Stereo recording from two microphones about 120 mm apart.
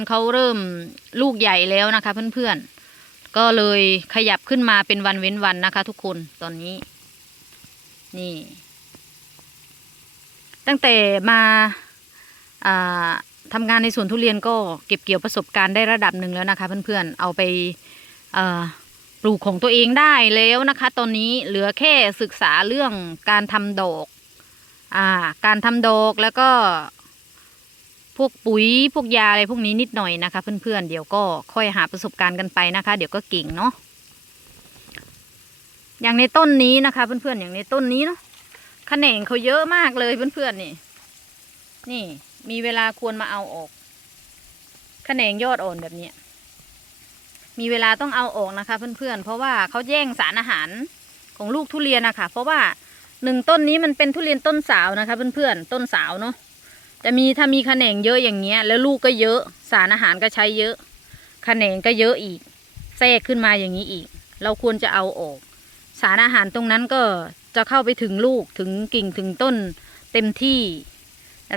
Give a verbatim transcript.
เขาเริ่มลูกใหญ่แล้วนะคะเพื่อนๆก็เลยขยับขึ้นมาเป็นวันเว้นวันนะคะทุกคนตอนนี้นี่ตั้งแต่มาอ่าทำงานในสวนทุเรียนก็เก็บเกี่ยวประสบการณ์ได้ระดับหนึ่งแล้วนะคะเพื่อนๆเอาไปปลูกของตัวเองได้แล้วนะคะตอนนี้เหลือแค่ศึกษาเรื่องการทำดอกอ่าการทำดอกแล้วก็พวกปุ๋ยพวกยาอะไรพวกนี้นิดหน่อยนะคะเพื่อนๆเดี๋ยวก็ค่อยหาประสบการณ์กันไปนะคะเดี๋ยวก็เก่งเนาะอย่างในต้นนี้นะคะเพื่อนๆอย่างในต้นนี้เนาะแขนงเขาเยอะมากเลยเพื่อนๆนี่นี่มีเวลาควรมาเอาออกแขนงยอดอ่อนแบบนี้มีเวลาต้องเอาออกนะคะเพื่อนๆเพราะว่าเขาแย่งสารอาหารของลูกทุเรียนนะคะเพราะว่าหนึ่งต้นนี้มันเป็นทุเรียนต้นสาวนะคะเพื่อนๆต้นสาวเนาะจะมีถ้ามีแขนงเยอะอย่างเงี้ยแล้วลูกก็เยอะสารอาหารก็ใช้เยอะแขนงก็เยอะอีกแทรกขึ้นมาอย่างนี้อีกเราควรจะเอาออกสารอาหารตรงนั้นก็จะเข้าไปถึงลูกถึงกิ่งถึงต้นเต็มที่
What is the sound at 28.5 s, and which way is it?
Speech, 5° left (ahead or behind).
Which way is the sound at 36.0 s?
20° left (ahead or behind).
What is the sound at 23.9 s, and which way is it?
Speech, 25° left (ahead or behind).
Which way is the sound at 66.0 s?
35° left (ahead or behind).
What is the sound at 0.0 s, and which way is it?
Speech, 15° left (ahead or behind).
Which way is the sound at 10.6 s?
15° left (ahead or behind).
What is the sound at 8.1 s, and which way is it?
Speech, 5° left (ahead or behind).